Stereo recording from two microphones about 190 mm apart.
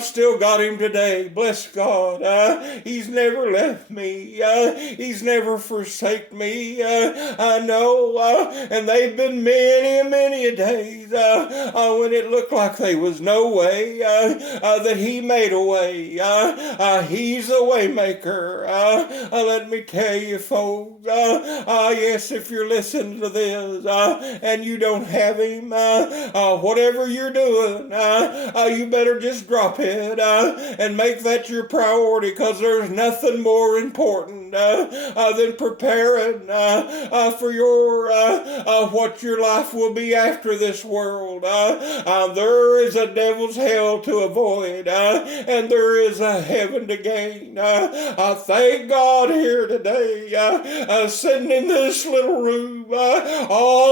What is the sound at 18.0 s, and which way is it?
Speech, 40° left (ahead or behind).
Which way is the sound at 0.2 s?
35° left (ahead or behind).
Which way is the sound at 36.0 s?
40° left (ahead or behind).